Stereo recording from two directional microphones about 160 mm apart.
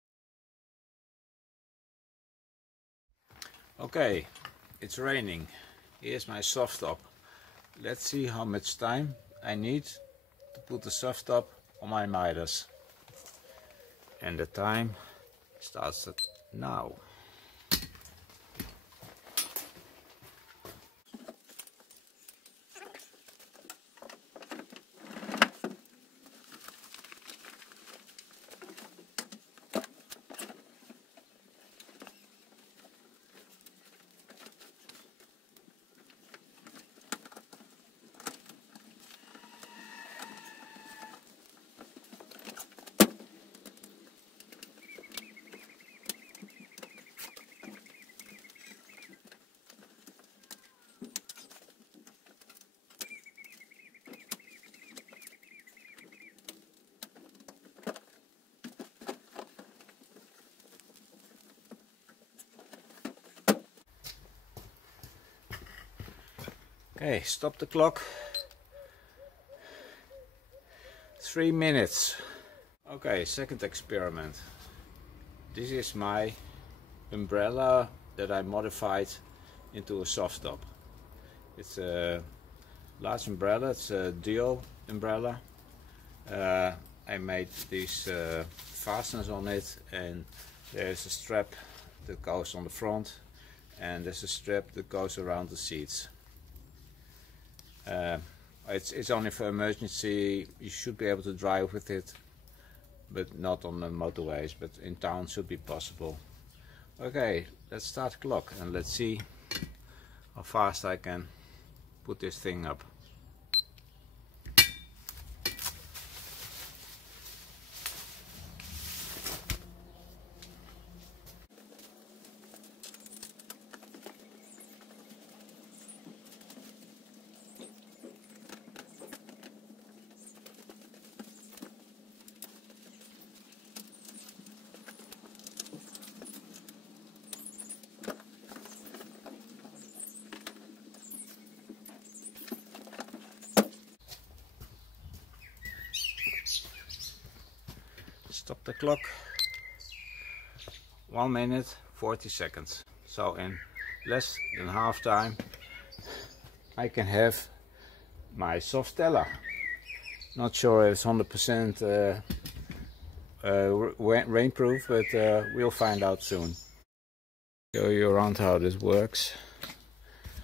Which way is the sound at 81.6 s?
5° right (ahead or behind).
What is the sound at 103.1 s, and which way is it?
Speech, 5° right (ahead or behind).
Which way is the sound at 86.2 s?
5° right (ahead or behind).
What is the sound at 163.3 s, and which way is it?
Speech, 10° right (ahead or behind).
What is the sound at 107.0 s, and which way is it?
Speech, 5° right (ahead or behind).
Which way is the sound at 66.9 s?
5° left (ahead or behind).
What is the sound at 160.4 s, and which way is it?
Speech, 20° right (ahead or behind).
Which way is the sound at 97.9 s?
Centre (ahead or behind).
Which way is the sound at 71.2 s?
5° right (ahead or behind).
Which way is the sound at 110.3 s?
5° right (ahead or behind).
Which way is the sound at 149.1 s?
5° left (ahead or behind).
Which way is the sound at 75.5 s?
5° right (ahead or behind).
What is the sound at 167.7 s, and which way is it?
Speech, centre (ahead or behind).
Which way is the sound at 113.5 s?
10° left (ahead or behind).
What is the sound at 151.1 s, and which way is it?
Speech, 5° right (ahead or behind).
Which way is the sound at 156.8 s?
25° right (ahead or behind).